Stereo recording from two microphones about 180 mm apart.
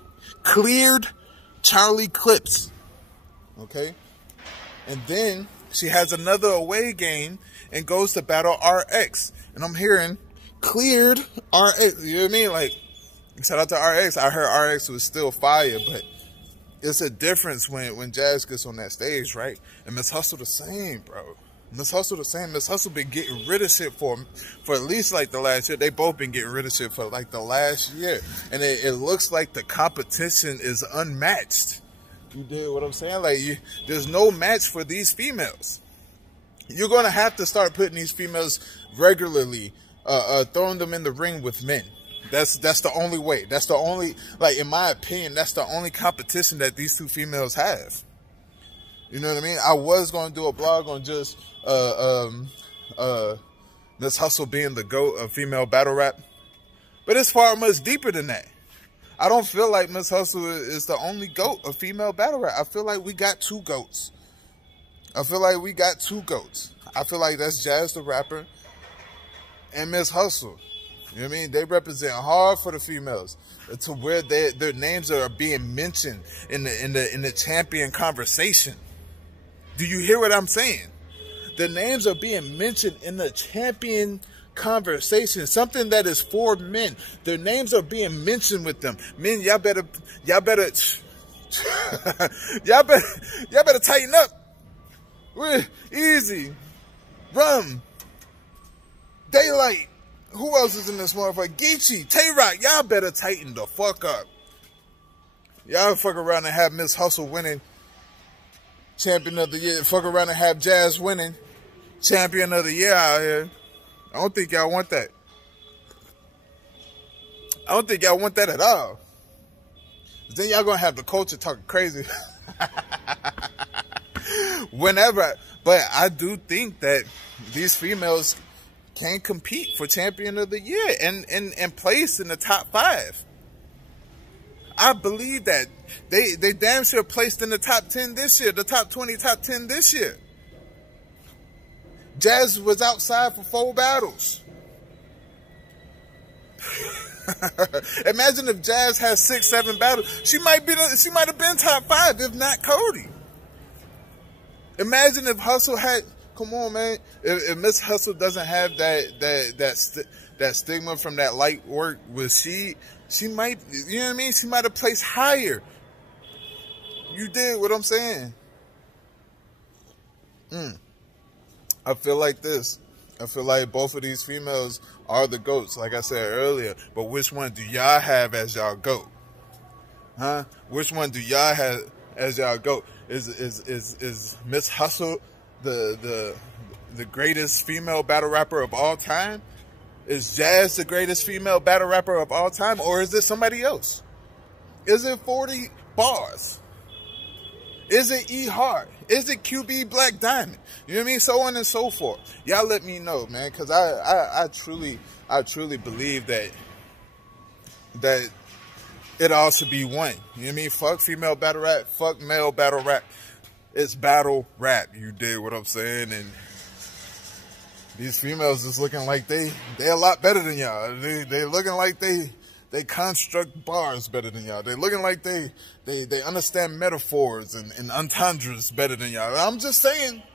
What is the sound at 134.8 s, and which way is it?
A man's voice, 15° left (ahead or behind).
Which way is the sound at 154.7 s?
10° left (ahead or behind).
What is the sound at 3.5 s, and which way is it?
A man's voice, 25° left (ahead or behind).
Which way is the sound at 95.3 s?
20° left (ahead or behind).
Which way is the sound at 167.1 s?
15° left (ahead or behind).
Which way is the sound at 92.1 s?
15° left (ahead or behind).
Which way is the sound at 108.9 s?
25° left (ahead or behind).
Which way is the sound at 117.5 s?
10° left (ahead or behind).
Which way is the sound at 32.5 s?
30° left (ahead or behind).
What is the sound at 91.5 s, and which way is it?
Speech, 25° left (ahead or behind).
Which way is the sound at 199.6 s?
20° left (ahead or behind).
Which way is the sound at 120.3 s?
15° left (ahead or behind).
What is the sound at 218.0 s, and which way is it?
A man's voice, 20° left (ahead or behind).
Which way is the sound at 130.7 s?
5° left (ahead or behind).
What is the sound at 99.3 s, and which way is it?
Speech, 20° left (ahead or behind).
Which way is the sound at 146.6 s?
10° left (ahead or behind).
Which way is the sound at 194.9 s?
20° left (ahead or behind).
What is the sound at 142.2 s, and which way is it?
Speech, 20° left (ahead or behind).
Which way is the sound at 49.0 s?
20° left (ahead or behind).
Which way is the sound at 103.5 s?
Centre (ahead or behind).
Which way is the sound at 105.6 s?
15° left (ahead or behind).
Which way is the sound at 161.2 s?
15° left (ahead or behind).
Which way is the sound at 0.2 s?
35° left (ahead or behind).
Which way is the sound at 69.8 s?
20° left (ahead or behind).